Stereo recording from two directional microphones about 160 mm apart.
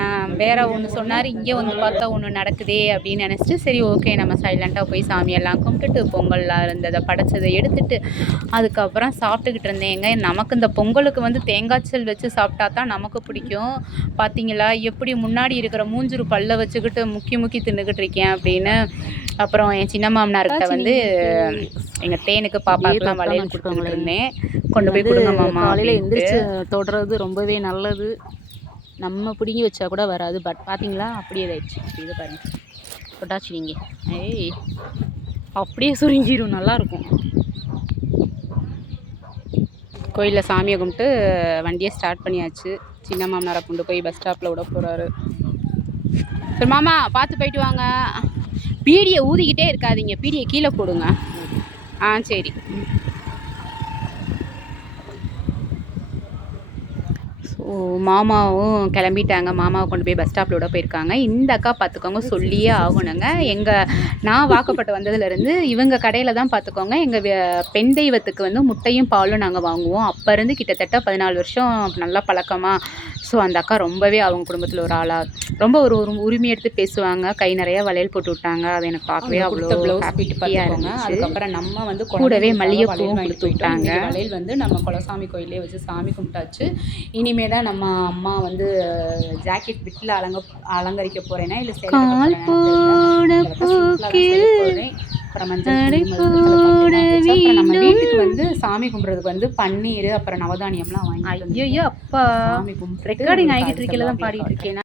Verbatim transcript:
வேறு ஒன்று சொன்னார், இங்கே வந்து பார்த்தா ஒன்று நடக்குதே அப்படின்னு நினச்சிட்டு சரி ஓகே நம்ம சைலண்ட்டாக போய் சாமியெல்லாம் கும்பிட்டுட்டு பொங்கல்லாம் இருந்ததை படைச்சதை எடுத்துகிட்டு அதுக்கப்புறம் சாப்பிட்டுக்கிட்டு இருந்தேங்க. நமக்கு இந்த பொங்கலுக்கு வந்து தேங்காய்ச்சல் வச்சு சாப்பிட்டா தான் நமக்கு பிடிக்கும். பார்த்தீங்களா எப்படி முன்னாடி இருக்கிற மூஞ்சுரு பல்ல வச்சுக்கிட்டு முக்கி முக்கி தின்னுக்கிட்டு இருக்கேன் அப்படின்னு. அப்புறம் என் சின்ன மாமனார்கிட்ட வந்து எங்கள் தேனுக்கு பாப்பாக்கெல்லாம் வளையல் கொடுத்துக்கிட்டு இருந்தேன். கொண்டு போய் கொடுங்க மாமா. காலையில் எந்திரிச்சு தொடுறது ரொம்பவே நல்லது. நம்ம பிடிங்கி வச்சா கூட வராது. பட் பார்த்தீங்களா அப்படியே இதாகிடுச்சு. இதை பாருங்கள் தொட்டாச்சு நீங்கள் ஏய் அப்படியே சுருங்கிடும், நல்லாயிருக்கும். கோயிலில் சாமியை கும்பிட்டு வண்டியை ஸ்டார்ட் பண்ணியாச்சு. சின்ன மாமனாரை கொண்டு போய் பஸ் ஸ்டாப்பில் விட போகிறாரு. சரி மாமா பார்த்து போயிட்டு வாங்க. பீடியை ஊதிக்கிட்டே இருக்காதீங்க, பீடியை கீழே போடுங்க. ஆ சரி. ஸோ மாமாவும் கிளம்பிட்டாங்க. மாமாவை கொண்டு போய் பஸ் ஸ்டாப்பில் விட போயிருக்காங்க. இந்த அக்கா பார்த்துக்கோங்க சொல்லியே ஆகணுங்க. எங்கள் நான் வாக்கப்பட்டு வந்ததுலேருந்து இவங்க கடையில் தான் பார்த்துக்கோங்க எங்கள் பெண் தெய்வத்துக்கு வந்து முட்டையும் பாலும் நாங்கள் வாங்குவோம். அப்போ இருந்து கிட்டத்தட்ட பதினாலு வருஷம் நல்லா பழக்கமாக. ஸோ அந்த அக்கா ரொம்பவே அவங்க குடும்பத்தில் ஒரு ஆளாக ரொம்ப ஒரு ஒரு உரிமை எடுத்து பேசுவாங்க. கை நிறைய வளையல் போட்டு விட்டாங்க. அதை எனக்கு பார்க்கவே அவ்வளோ ப்ளவுஸ் பீட்டு பார்த்துக்கோங்க. அதுக்கப்புறம் நம்ம வந்து கூடவே மல்லிகைப்பூவும் கொடுத்து விட்டாங்க. வளையல் வந்து நம்ம குலசாமி கோயிலே வச்சு சாமி கும்பிட்டாச்சு. இனிமேல் தான் நம்ம அம்மா வந்து ஜாக்கெட் விட்டில் அலங்க அலங்கரிக்க போகிறேன்னா இல்லை கால் போட போகிறேன். அப்புறம் மஞ்சள் நம்ம வீட்டுக்கு வந்து சாமி கும்பிட்றதுக்கு வந்து பன்னீர் அப்புறம் நவதானியம்லாம் வாங்கி. ஐயோ அப்பா சாமி கும்பிட்டு ரெக்கார்டிங் ஆகிட்டு இருக்கல தான் பாடிட்டு இருக்கேன்.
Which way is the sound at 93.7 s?
5° left (ahead or behind).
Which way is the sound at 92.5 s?
5° left (ahead or behind).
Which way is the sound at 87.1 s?
15° left (ahead or behind).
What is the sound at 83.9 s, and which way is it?
Speech, centre (ahead or behind).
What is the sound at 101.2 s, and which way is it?
A woman's voice, 5° right (ahead or behind).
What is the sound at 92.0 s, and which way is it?
Speech, 5° left (ahead or behind).